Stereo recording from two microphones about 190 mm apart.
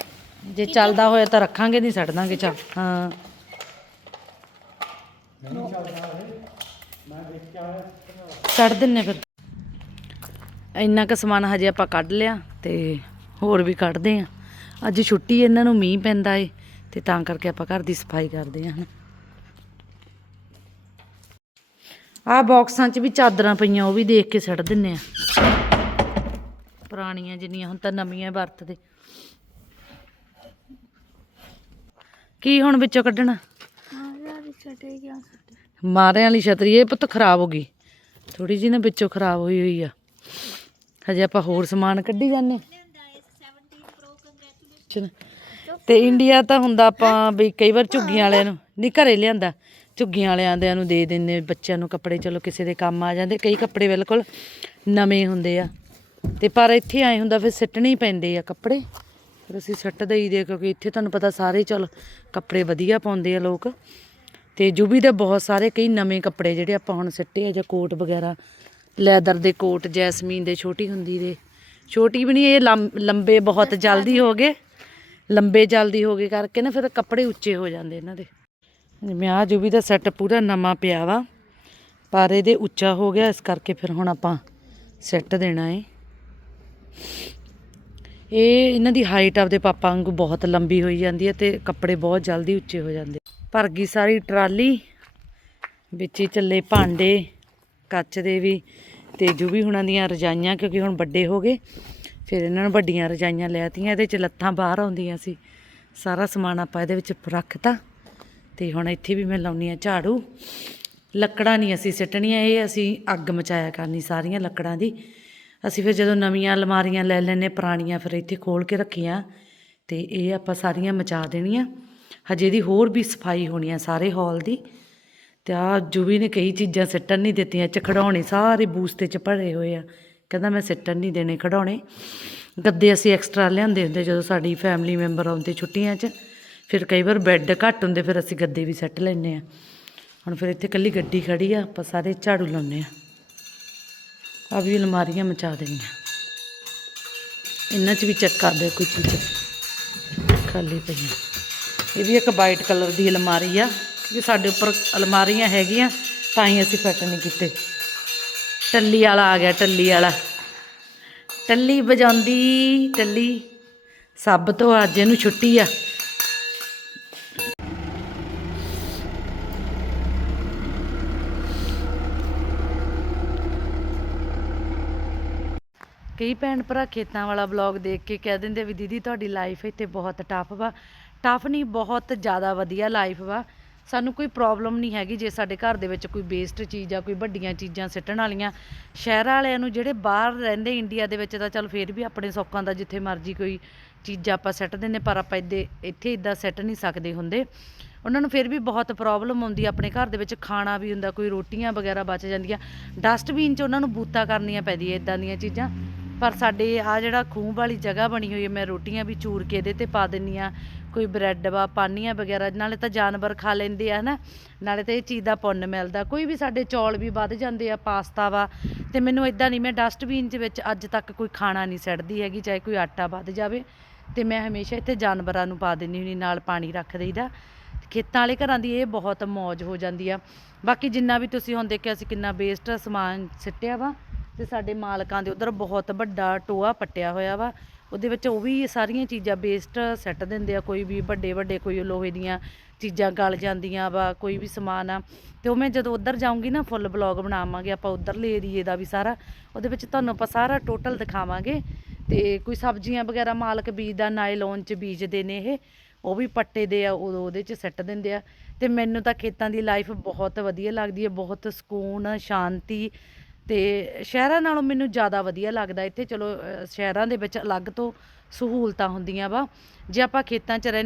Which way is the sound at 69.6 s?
Centre (ahead or behind).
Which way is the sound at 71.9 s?
5° right (ahead or behind).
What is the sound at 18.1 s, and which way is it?
Speech, 20° left (ahead or behind).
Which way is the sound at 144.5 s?
Centre (ahead or behind).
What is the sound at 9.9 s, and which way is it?
Biting, 5° left (ahead or behind).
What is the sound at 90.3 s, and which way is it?
Speech, 10° right (ahead or behind).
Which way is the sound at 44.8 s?
40° right (ahead or behind).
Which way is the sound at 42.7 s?
45° right (ahead or behind).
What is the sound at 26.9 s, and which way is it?
Speech, centre (ahead or behind).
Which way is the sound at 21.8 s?
5° right (ahead or behind).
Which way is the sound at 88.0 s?
10° right (ahead or behind).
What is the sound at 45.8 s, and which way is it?
Speech, 10° right (ahead or behind).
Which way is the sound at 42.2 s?
25° right (ahead or behind).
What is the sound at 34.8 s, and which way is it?
Speech, 5° right (ahead or behind).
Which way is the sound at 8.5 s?
Centre (ahead or behind).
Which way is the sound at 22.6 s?
15° right (ahead or behind).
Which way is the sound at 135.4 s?
Centre (ahead or behind).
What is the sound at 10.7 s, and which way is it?
Speech, 5° left (ahead or behind).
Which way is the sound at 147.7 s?
5° right (ahead or behind).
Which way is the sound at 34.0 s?
5° left (ahead or behind).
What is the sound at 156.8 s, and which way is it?
Speech, 15° right (ahead or behind).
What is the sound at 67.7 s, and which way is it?
Speech, 35° right (ahead or behind).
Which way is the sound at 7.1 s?
40° left (ahead or behind).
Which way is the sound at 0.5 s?
Centre (ahead or behind).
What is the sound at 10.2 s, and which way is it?
Biting, 5° right (ahead or behind).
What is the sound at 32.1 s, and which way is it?
Speech, 5° right (ahead or behind).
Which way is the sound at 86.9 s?
10° right (ahead or behind).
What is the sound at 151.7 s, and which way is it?
Speech, 10° right (ahead or behind).